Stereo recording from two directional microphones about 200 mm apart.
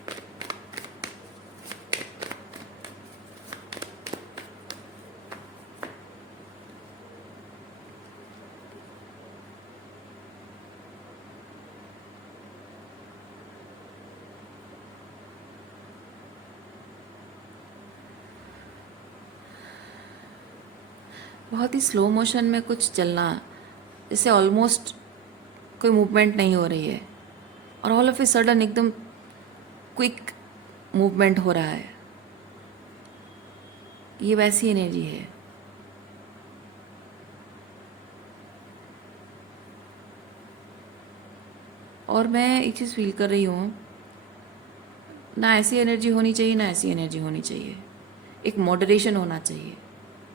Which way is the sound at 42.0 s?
60° right (ahead or behind).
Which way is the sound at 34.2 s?
60° right (ahead or behind).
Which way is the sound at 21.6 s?
60° right (ahead or behind).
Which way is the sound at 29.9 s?
60° right (ahead or behind).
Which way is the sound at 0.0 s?
20° right (ahead or behind).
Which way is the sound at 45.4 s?
60° right (ahead or behind).